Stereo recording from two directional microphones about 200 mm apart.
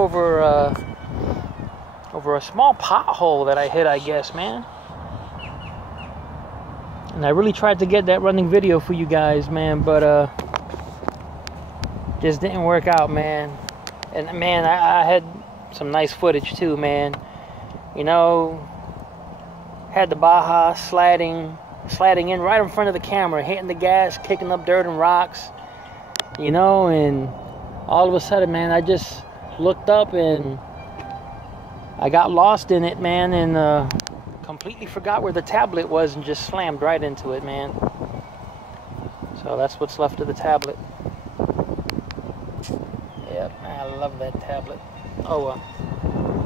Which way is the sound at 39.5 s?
5° right (ahead or behind).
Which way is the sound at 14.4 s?
35° right (ahead or behind).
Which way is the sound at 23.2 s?
10° right (ahead or behind).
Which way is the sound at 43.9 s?
5° right (ahead or behind).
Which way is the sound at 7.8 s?
35° right (ahead or behind).